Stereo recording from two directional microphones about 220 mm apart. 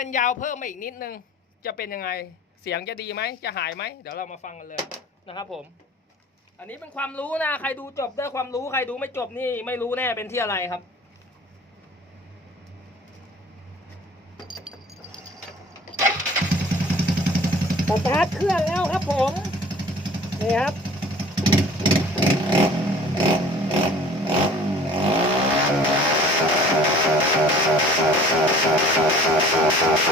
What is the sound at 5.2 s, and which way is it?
Speech, 20° left (ahead or behind).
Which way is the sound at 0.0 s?
35° left (ahead or behind).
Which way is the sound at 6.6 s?
5° left (ahead or behind).